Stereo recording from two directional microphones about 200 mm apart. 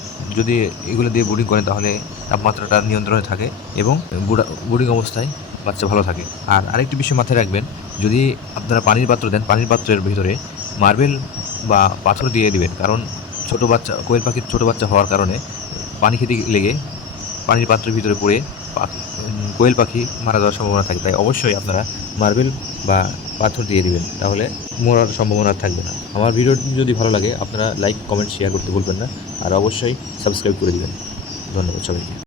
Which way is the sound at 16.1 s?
40° left (ahead or behind).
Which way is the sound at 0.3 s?
40° left (ahead or behind).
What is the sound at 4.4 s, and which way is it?
Speech, 35° left (ahead or behind).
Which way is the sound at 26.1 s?
30° left (ahead or behind).